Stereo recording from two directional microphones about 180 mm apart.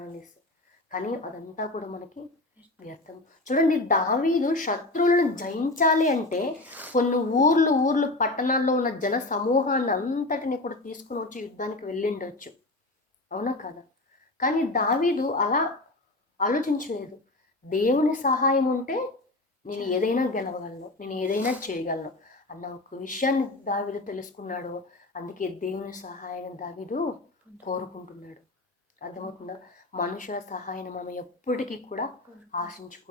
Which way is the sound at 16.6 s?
45° left (ahead or behind).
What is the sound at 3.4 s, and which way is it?
A woman's voice, 45° left (ahead or behind).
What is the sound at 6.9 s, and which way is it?
A woman's voice, 45° left (ahead or behind).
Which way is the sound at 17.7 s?
50° left (ahead or behind).